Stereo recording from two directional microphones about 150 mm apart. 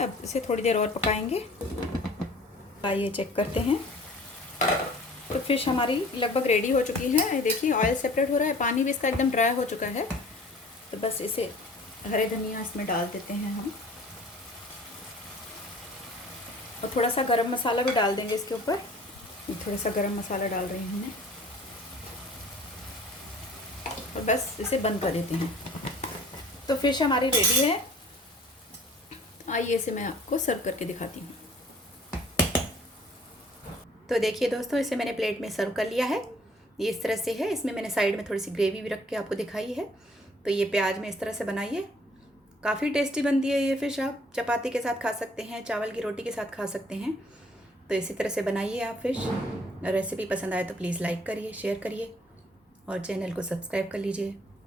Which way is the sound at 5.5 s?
35° left (ahead or behind).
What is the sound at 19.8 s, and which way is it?
A woman's voice, 55° left (ahead or behind).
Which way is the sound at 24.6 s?
50° left (ahead or behind).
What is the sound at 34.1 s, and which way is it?
A woman's voice, centre (ahead or behind).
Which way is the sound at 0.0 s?
45° left (ahead or behind).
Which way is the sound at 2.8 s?
35° left (ahead or behind).